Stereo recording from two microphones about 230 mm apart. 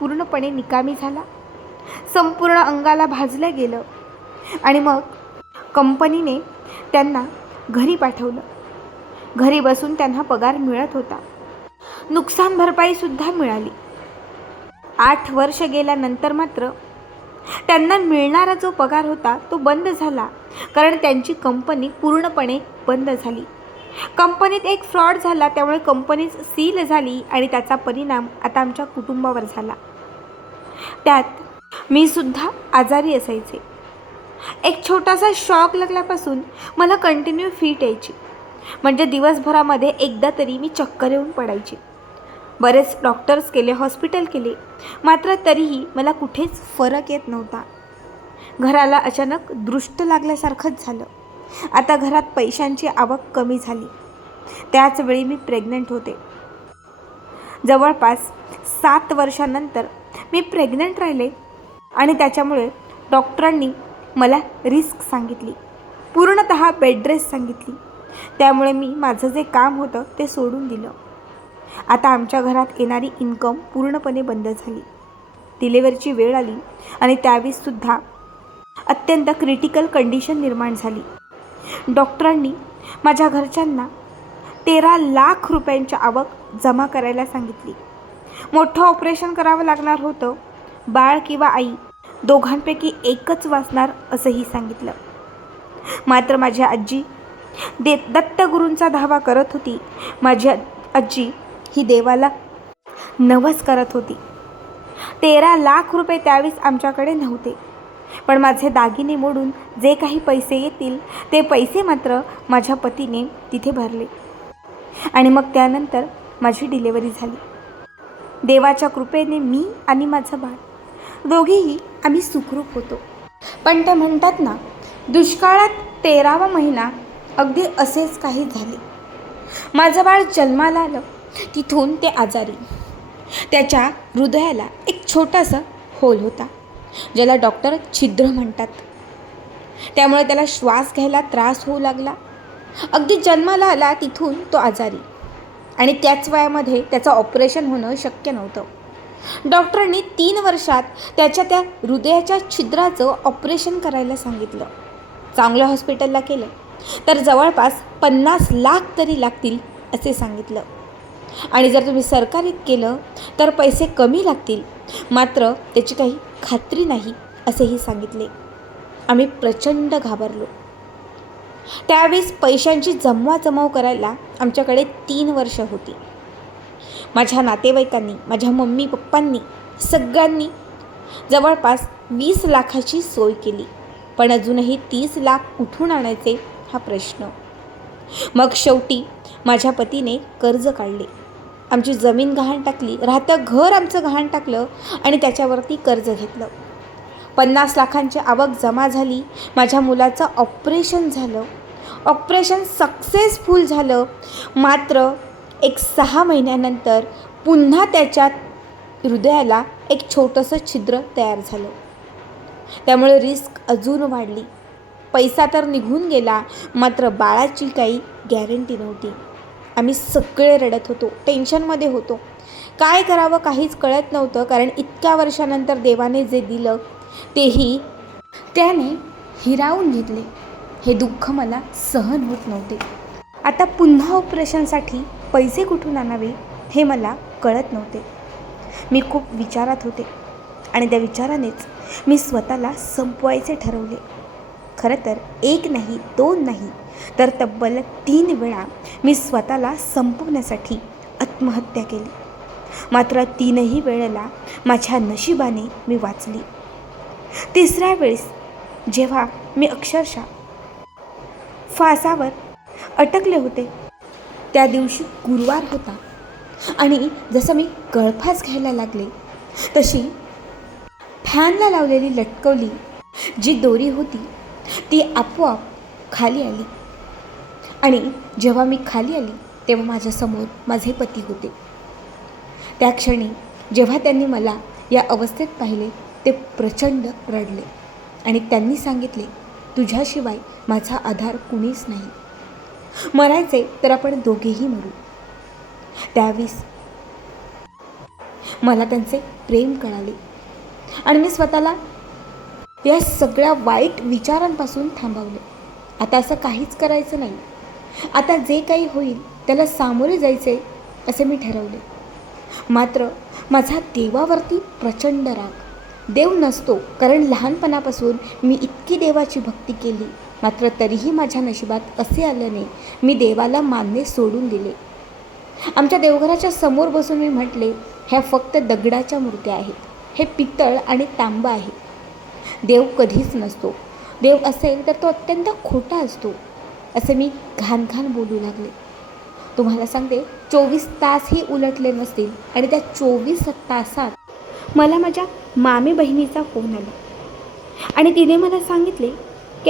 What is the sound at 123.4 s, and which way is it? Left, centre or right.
A woman's voice, centre.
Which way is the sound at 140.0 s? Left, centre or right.
Right.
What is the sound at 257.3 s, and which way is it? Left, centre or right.
A woman's voice, centre.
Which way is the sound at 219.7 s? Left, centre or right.
Centre.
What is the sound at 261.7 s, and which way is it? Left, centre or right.
A woman's voice, centre.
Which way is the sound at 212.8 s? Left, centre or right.
Centre.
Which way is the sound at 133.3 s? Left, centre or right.
Right.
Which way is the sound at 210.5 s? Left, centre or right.
Centre.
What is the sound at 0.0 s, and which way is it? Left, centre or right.
A woman's voice, centre.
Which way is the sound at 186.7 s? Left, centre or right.
Right.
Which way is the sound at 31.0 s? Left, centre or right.
Centre.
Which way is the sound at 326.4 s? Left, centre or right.
Centre.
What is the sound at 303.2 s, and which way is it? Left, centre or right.
A woman's voice, centre.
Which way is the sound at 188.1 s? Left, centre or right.
Right.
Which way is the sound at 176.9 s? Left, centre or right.
Right.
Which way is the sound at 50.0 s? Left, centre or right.
Centre.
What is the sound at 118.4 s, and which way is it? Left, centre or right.
A woman's voice, centre.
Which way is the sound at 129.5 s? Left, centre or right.
Centre.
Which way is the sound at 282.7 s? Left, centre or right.
Centre.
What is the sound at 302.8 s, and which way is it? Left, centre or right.
A woman's voice, centre.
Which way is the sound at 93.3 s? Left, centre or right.
Centre.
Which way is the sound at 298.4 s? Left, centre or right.
Centre.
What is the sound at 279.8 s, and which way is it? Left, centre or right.
A woman's voice, centre.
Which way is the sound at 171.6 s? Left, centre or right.
Centre.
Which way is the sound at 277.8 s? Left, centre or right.
Centre.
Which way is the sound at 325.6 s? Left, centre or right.
Centre.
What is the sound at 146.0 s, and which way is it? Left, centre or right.
A woman's voice, centre.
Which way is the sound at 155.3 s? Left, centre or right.
Centre.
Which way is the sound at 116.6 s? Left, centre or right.
Centre.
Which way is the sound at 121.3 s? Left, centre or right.
Centre.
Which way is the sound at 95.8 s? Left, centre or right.
Centre.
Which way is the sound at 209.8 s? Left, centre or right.
Centre.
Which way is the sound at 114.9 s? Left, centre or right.
Centre.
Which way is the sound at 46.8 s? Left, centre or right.
Centre.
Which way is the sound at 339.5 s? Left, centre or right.
Centre.